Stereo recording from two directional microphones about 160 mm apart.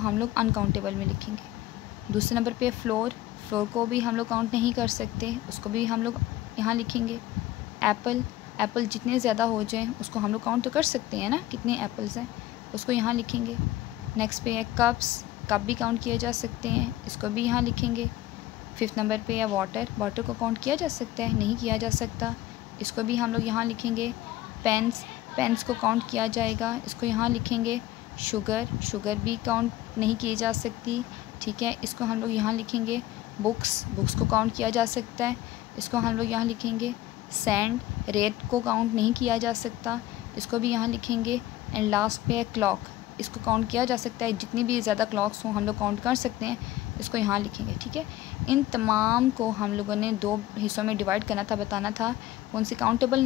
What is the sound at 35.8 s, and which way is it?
A woman's voice, 15° right (ahead or behind).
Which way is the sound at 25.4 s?
15° right (ahead or behind).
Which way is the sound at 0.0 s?
15° right (ahead or behind).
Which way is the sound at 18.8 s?
15° right (ahead or behind).